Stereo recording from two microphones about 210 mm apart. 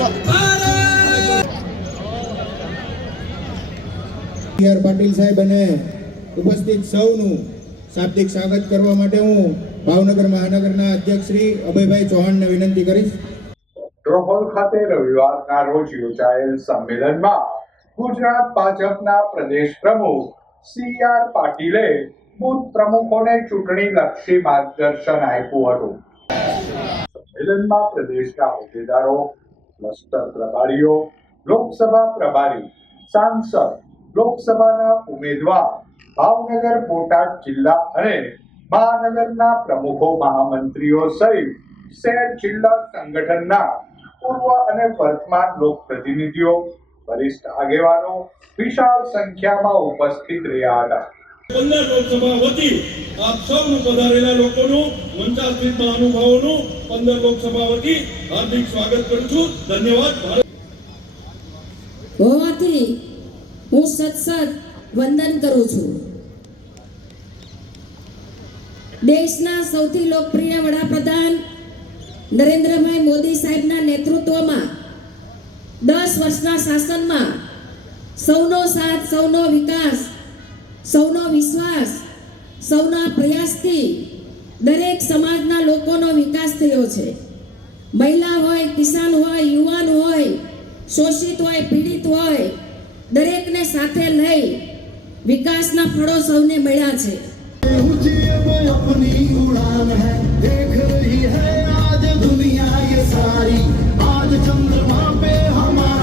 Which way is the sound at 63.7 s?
55° left (ahead or behind).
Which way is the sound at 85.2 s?
55° left (ahead or behind).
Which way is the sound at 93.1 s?
55° left (ahead or behind).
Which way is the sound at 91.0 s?
60° left (ahead or behind).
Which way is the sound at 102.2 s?
50° right (ahead or behind).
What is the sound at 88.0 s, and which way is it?
A woman's voice, 55° left (ahead or behind).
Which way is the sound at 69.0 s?
55° left (ahead or behind).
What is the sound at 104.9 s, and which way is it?
Music, 50° right (ahead or behind).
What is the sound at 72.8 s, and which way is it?
A woman's voice, 55° left (ahead or behind).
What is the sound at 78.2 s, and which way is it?
A woman's voice, 55° left (ahead or behind).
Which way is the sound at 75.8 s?
55° left (ahead or behind).